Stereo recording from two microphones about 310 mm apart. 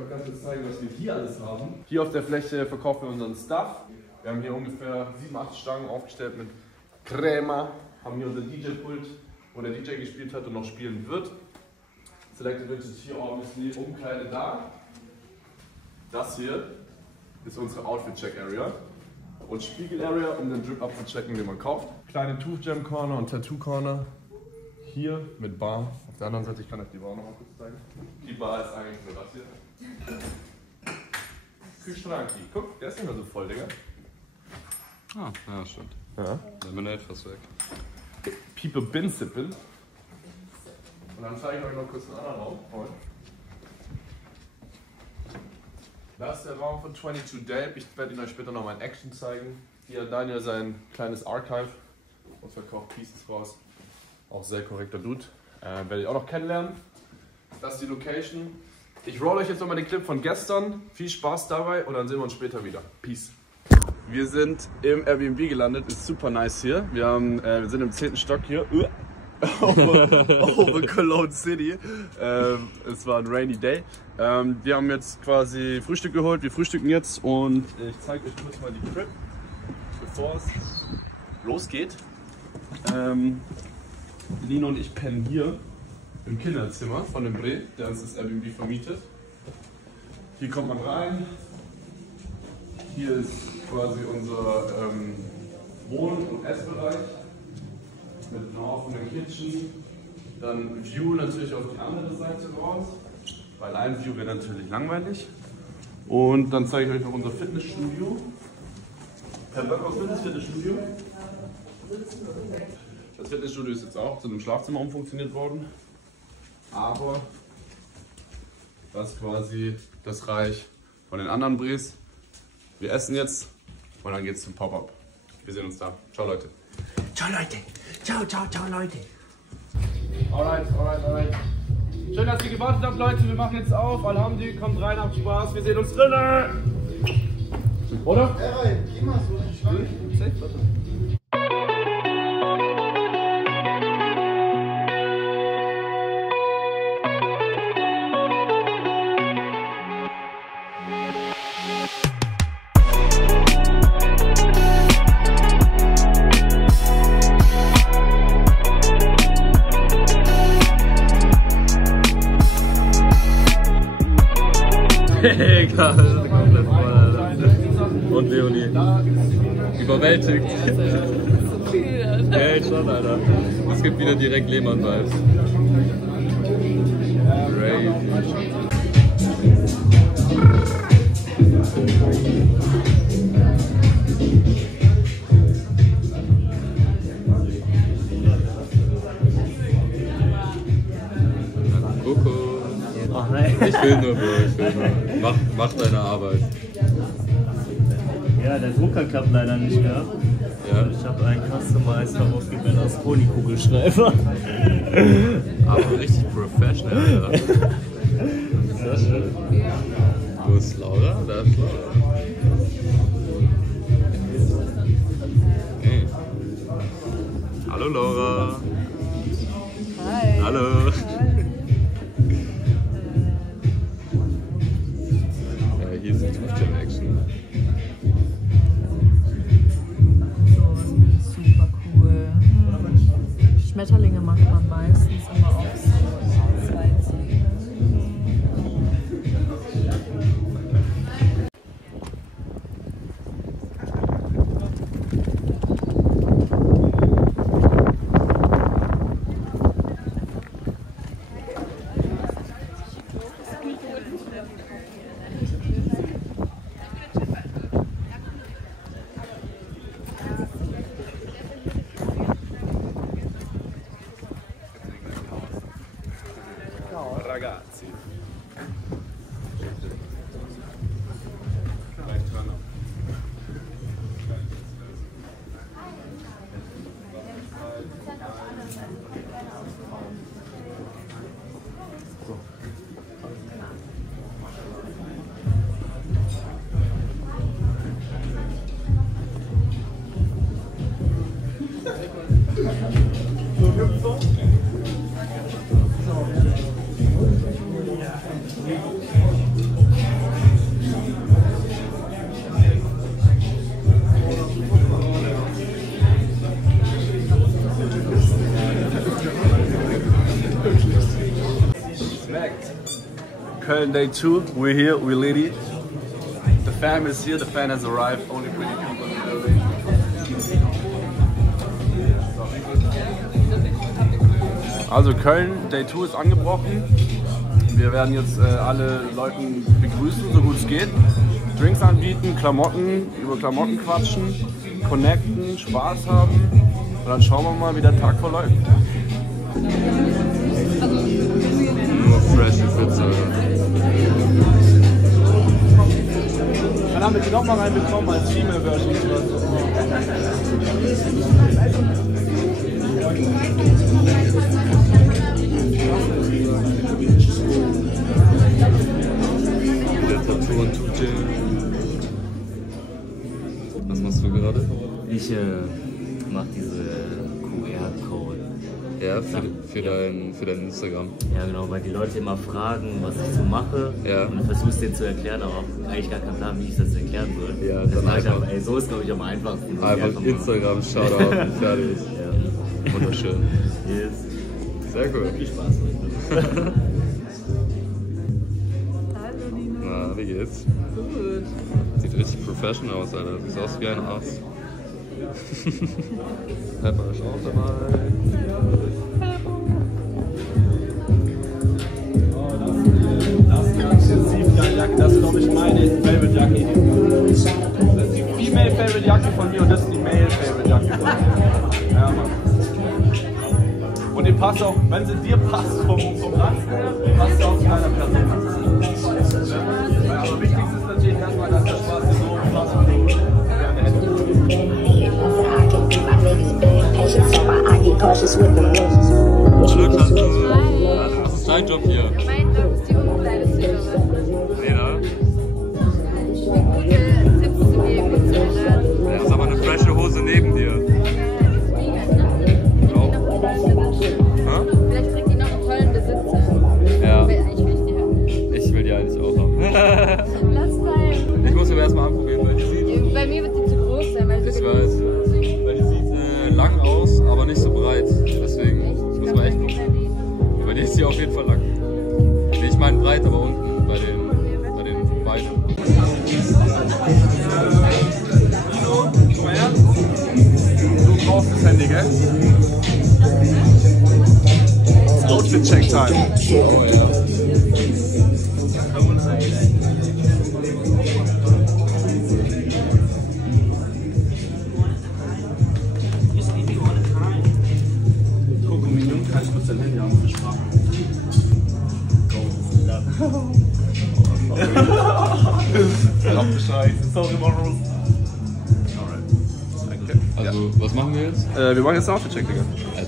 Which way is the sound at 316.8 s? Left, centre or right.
Centre.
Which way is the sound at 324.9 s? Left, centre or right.
Centre.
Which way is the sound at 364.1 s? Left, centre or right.
Centre.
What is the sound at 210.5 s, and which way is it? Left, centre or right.
A man's voice, centre.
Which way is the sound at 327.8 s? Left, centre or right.
Centre.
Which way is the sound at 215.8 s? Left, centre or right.
Centre.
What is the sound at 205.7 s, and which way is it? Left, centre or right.
A man's voice, centre.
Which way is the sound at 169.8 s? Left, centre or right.
Centre.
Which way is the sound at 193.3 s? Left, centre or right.
Centre.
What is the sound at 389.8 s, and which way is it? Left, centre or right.
Music, centre.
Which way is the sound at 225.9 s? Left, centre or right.
Centre.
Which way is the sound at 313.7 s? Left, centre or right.
Centre.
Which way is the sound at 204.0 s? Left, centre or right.
Right.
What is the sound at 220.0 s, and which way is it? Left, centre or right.
Music, centre.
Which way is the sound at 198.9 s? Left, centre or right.
Centre.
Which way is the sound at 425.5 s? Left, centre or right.
Centre.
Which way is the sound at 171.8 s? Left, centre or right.
Centre.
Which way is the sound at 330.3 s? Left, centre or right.
Centre.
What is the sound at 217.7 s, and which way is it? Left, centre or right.
Speech, centre.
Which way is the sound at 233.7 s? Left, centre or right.
Centre.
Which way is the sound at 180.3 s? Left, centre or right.
Centre.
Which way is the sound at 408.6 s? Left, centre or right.
Centre.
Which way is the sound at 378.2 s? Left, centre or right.
Centre.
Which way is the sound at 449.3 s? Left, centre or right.
Left.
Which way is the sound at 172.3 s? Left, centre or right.
Centre.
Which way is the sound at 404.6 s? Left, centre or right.
Centre.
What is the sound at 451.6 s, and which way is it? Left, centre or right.
Music, centre.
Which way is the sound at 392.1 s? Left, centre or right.
Centre.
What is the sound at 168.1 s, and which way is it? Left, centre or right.
A man's voice, centre.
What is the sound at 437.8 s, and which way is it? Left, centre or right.
Music, centre.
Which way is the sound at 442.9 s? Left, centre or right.
Centre.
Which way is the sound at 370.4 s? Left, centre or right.
Centre.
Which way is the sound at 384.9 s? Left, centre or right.
Centre.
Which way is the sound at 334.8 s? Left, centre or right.
Centre.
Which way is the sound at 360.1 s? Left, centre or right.
Centre.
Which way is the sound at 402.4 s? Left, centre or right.
Centre.